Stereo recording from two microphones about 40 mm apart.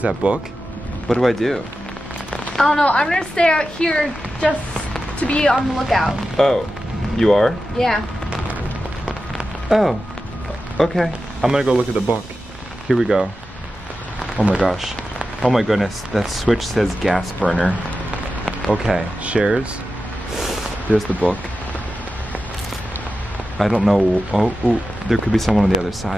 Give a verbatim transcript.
that book? What do I do? I don't know. I'm gonna stay out here just to be on the lookout. Oh, you are? Yeah. Oh, okay. I'm gonna go look at the book. Here we go. Oh my gosh. Oh my goodness. That switch says gas burner. Okay, shares. There's the book. I don't know. Oh, ooh, there could be someone on the other side.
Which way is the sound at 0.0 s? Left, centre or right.
Right.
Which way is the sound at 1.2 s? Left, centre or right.
Centre.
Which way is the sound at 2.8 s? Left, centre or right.
Left.